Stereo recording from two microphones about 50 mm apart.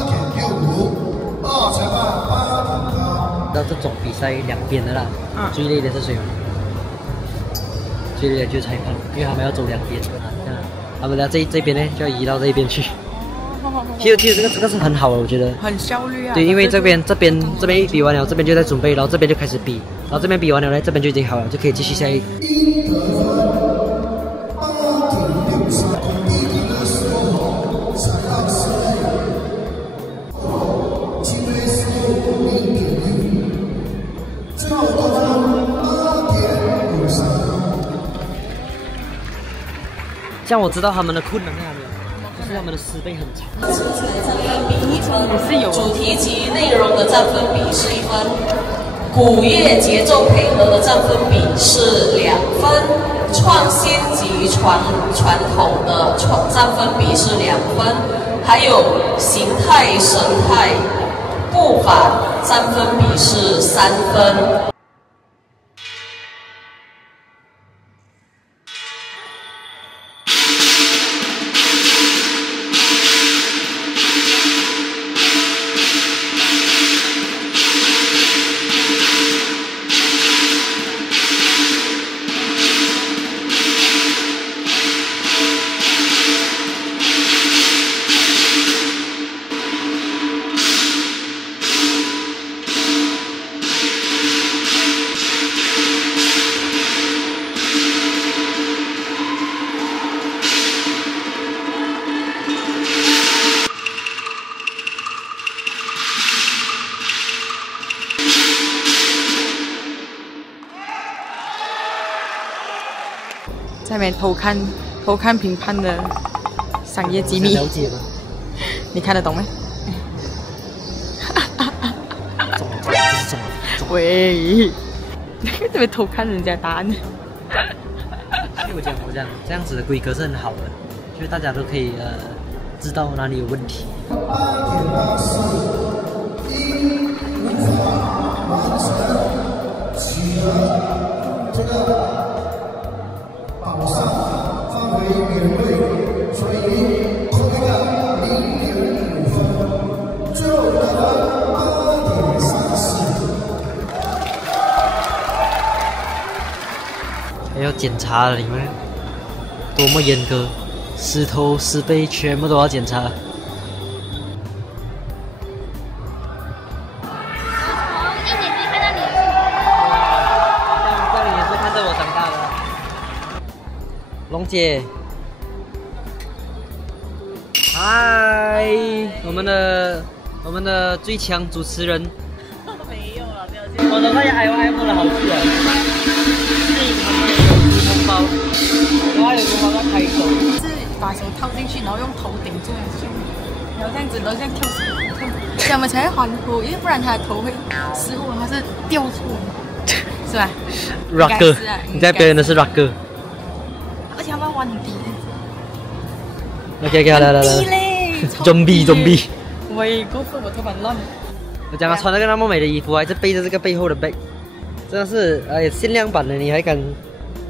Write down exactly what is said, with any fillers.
到这种比赛两边的啦，啊、最累的是谁？最累的就是裁判，因为他们要走两边啊，这样他们的这这边呢就要移到这一边去。其实其实这个这个是很好的，我觉得。很效率啊。对，因为这边这边这边一比完了，这边就在准备，然后这边就开始比，然后这边比完了呢，这边就已经好了，就可以继续下一。像我知道他们的困难在哪里，就是他们的思维很长。是有主题及内容的占分比是一分，鼓乐节奏配合的占分比是两分，创新及传传统的传占分比是两分，还有形态、神态、步伐占分比是三分。在那边偷看偷看评判的商业机密，了解吗？你看得懂没？喂，在那边偷看人家答案。我讲我讲这样子的规格是很好的，就是大家都可以呃知道哪里有问题。这个。保上范围免费，所以扣一个零点五分，最后得分八点三四。还要检查了，你们多么严格，石头、石碑全部都要检查。一眼就看到你。哇，这样你也是看着我长大的。龙姐，嗨，我们的我们的最强主持人。没有了，不要这样。我都发现 I O M 的好处了，适应他们有出红包，然后有红包要开手，是把手套进去，然后用头顶住，然后这样子，然后这样跳绳，这样我们才会欢呼，因为不然他的头会失误，他是掉错，是吧 ？Rocker， 你在表演的是 Rocker。而且他们玩很低。OK OK， 来来来来，装逼装逼。喂，过分，我头发乱。我讲他穿那个那么美的衣服，还是背着这个背后的 bag， 真的是哎限量版的，你还敢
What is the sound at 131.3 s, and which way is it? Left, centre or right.
Speech, centre.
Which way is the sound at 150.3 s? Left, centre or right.
Right.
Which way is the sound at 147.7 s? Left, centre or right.
Right.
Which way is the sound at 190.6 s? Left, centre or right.
Centre.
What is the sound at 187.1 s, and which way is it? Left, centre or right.
Music, centre.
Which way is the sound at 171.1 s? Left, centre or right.
Centre.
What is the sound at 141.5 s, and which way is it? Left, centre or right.
Speech, right.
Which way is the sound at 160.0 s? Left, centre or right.
Centre.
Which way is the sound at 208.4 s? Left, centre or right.
Centre.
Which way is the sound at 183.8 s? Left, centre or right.
Centre.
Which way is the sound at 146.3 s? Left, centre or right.
Right.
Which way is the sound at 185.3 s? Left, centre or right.
Centre.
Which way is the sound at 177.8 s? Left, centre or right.
Centre.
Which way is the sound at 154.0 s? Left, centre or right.
Centre.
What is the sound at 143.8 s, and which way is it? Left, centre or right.
Music, right.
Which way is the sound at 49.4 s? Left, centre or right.
Centre.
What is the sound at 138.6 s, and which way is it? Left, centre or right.
Music, right.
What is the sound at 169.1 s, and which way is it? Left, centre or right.
Music, left.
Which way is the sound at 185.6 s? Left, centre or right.
Left.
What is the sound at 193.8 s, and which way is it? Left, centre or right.
Speech, centre.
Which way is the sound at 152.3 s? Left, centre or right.
Right.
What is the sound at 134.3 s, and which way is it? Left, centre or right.
Music, right.